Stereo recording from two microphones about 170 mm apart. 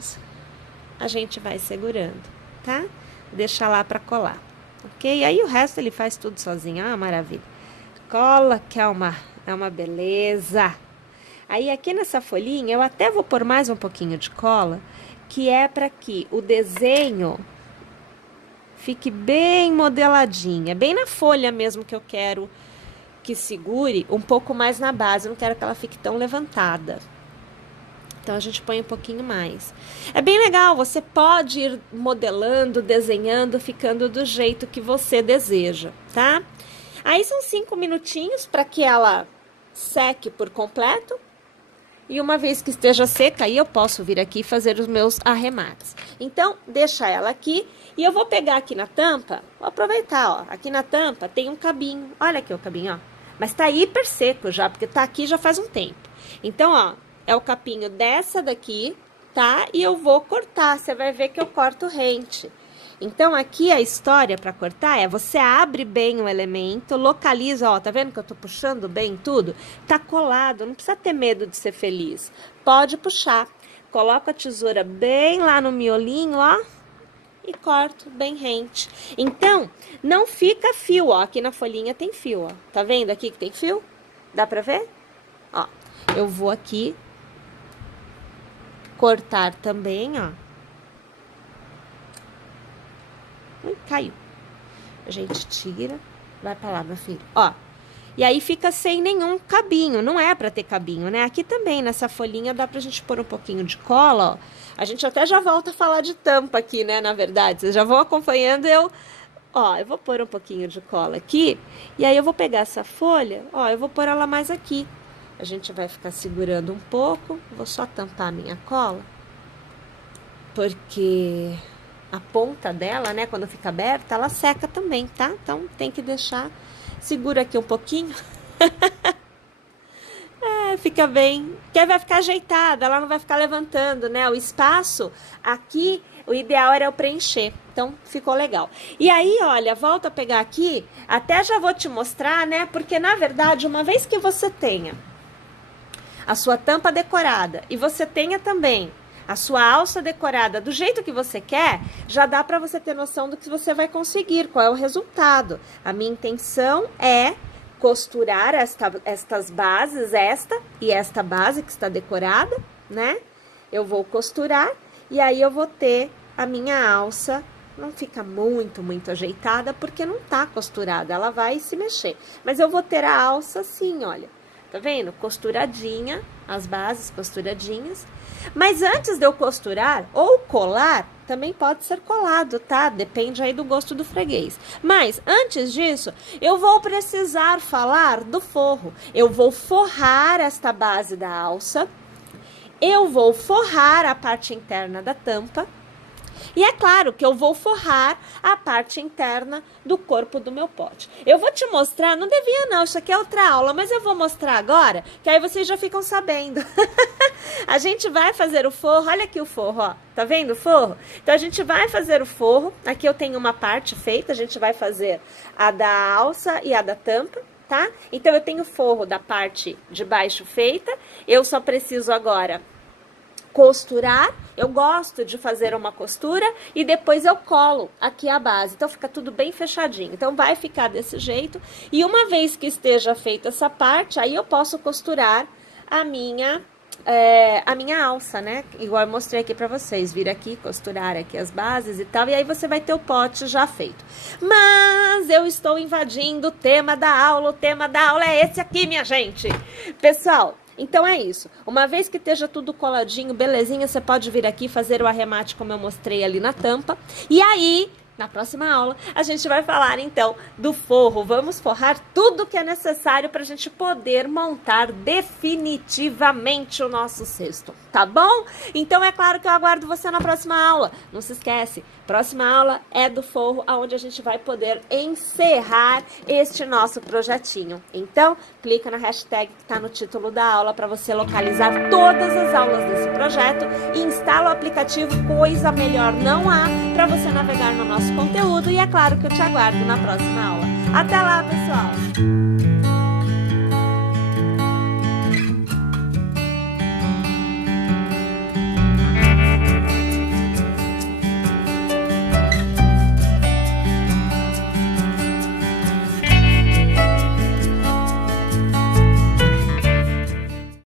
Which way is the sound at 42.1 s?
10° right (ahead or behind).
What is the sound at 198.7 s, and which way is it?
A woman's voice, 15° right (ahead or behind).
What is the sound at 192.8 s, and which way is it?
A woman's voice, 30° right (ahead or behind).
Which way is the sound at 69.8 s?
45° right (ahead or behind).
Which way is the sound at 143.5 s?
40° left (ahead or behind).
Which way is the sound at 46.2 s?
20° right (ahead or behind).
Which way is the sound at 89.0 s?
25° right (ahead or behind).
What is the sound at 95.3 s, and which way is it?
A woman's voice, 20° right (ahead or behind).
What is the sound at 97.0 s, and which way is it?
A woman's voice, 25° right (ahead or behind).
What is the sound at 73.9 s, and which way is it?
A woman's voice, 50° right (ahead or behind).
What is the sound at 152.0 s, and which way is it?
A woman's voice, 15° right (ahead or behind).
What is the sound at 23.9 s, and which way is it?
A woman's voice, 35° right (ahead or behind).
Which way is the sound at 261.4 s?
20° right (ahead or behind).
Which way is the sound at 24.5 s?
25° right (ahead or behind).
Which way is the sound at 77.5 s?
35° right (ahead or behind).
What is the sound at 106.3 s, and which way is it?
Speech, 15° right (ahead or behind).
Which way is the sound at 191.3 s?
20° right (ahead or behind).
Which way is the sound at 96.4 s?
10° right (ahead or behind).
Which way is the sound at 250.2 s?
20° right (ahead or behind).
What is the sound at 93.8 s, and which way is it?
Speech, 40° right (ahead or behind).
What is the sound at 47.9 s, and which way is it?
Speech, 40° right (ahead or behind).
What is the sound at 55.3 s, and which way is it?
A woman's voice, 40° right (ahead or behind).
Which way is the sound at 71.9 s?
30° right (ahead or behind).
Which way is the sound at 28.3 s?
40° right (ahead or behind).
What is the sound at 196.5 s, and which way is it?
Speech, 35° right (ahead or behind).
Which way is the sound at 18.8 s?
50° right (ahead or behind).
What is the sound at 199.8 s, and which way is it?
A woman's voice, 40° right (ahead or behind).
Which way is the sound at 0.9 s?
30° right (ahead or behind).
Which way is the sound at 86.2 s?
40° right (ahead or behind).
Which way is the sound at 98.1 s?
45° right (ahead or behind).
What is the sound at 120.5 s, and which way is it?
A woman's voice, 35° right (ahead or behind).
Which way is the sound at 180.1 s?
20° right (ahead or behind).